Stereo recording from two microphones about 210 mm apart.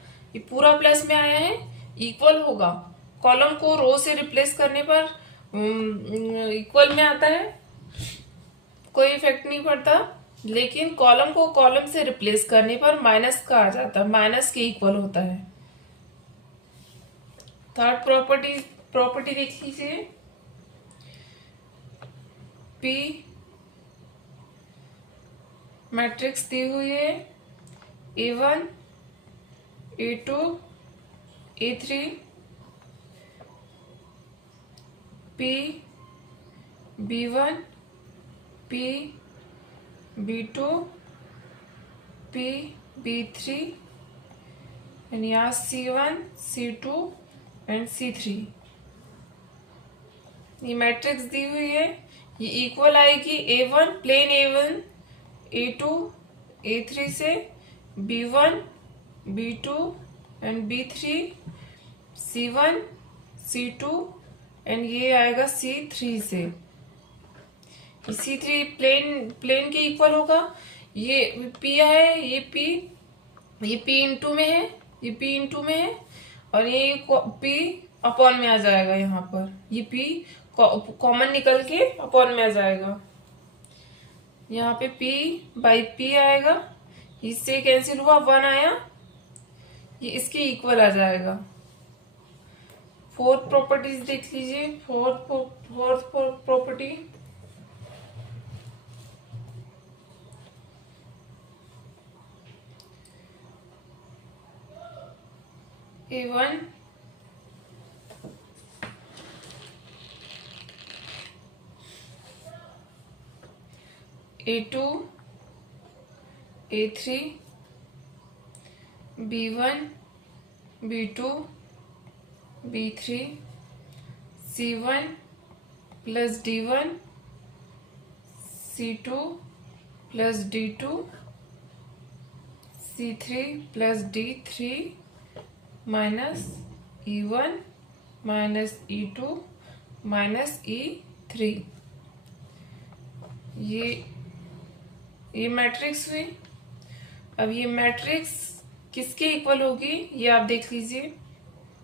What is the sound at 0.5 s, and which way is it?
A woman's voice, 40° left (ahead or behind).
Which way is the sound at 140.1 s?
45° left (ahead or behind).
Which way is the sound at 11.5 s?
40° left (ahead or behind).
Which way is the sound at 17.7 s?
45° left (ahead or behind).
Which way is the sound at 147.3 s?
40° left (ahead or behind).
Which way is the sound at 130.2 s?
40° left (ahead or behind).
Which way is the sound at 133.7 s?
40° left (ahead or behind).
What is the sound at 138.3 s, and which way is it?
Speech, 40° left (ahead or behind).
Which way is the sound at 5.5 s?
40° left (ahead or behind).